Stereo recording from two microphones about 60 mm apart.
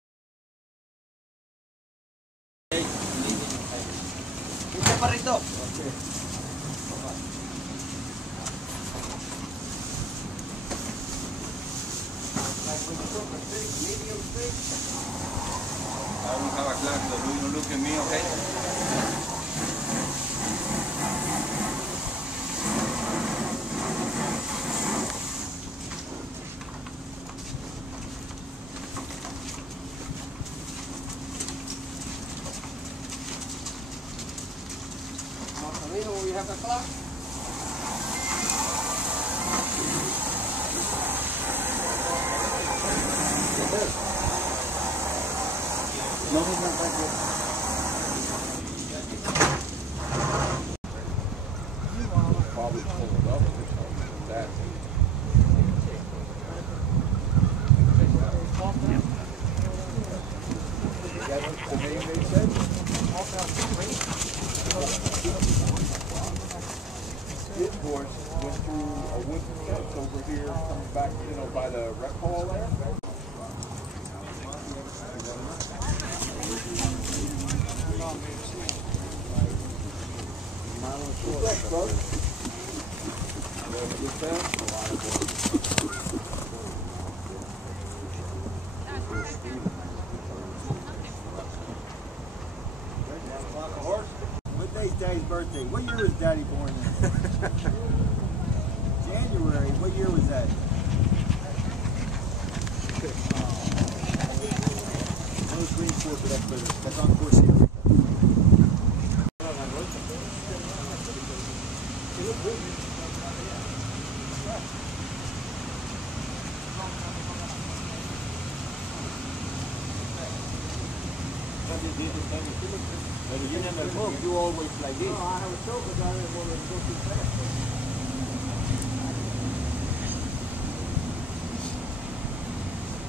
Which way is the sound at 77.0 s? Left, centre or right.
Centre.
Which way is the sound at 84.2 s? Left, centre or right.
Centre.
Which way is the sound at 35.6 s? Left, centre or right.
Centre.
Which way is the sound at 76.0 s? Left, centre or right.
Right.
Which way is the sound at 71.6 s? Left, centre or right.
Left.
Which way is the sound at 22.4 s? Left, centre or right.
Centre.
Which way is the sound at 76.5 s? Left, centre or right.
Centre.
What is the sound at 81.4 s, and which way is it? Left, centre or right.
Speech, centre.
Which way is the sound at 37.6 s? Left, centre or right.
Centre.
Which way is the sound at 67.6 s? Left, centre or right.
Centre.